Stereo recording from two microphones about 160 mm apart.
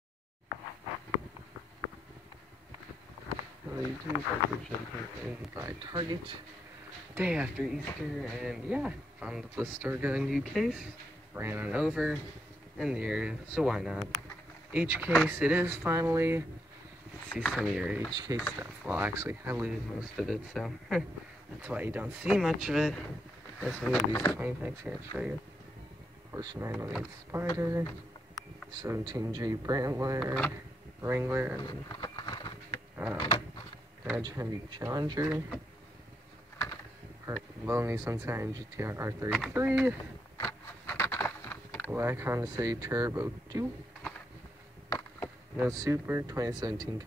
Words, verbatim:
By Target day after Easter, and yeah, found that the store got a new case, ran on over in the area, so why not? H case it is finally. Let's see some of your H case stuff. Well, actually, I looted most of it, so that's why you don't see much of it. There's some of these twenty packs here to show you. Porsche nine one eight Spider, seventeen G Brandler, Wrangler, and um, Dodge Henry Challenger, well, Nissan Scion G T R R thirty-three, black Honda City Turbo two, no Super, twenty seventeen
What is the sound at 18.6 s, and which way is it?
Speech, 10° right (ahead or behind).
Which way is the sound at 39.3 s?
5° right (ahead or behind).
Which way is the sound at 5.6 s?
25° right (ahead or behind).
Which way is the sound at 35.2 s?
10° right (ahead or behind).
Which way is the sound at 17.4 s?
5° right (ahead or behind).